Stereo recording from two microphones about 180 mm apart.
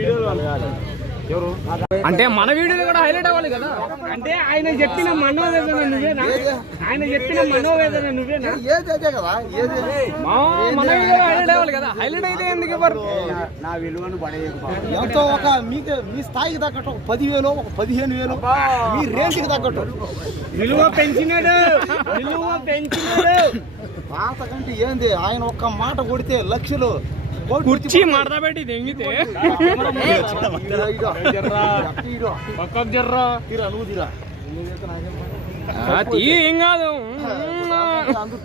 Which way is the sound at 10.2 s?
40° right (ahead or behind).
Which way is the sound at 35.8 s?
30° right (ahead or behind).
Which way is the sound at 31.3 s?
35° left (ahead or behind).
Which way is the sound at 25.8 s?
25° right (ahead or behind).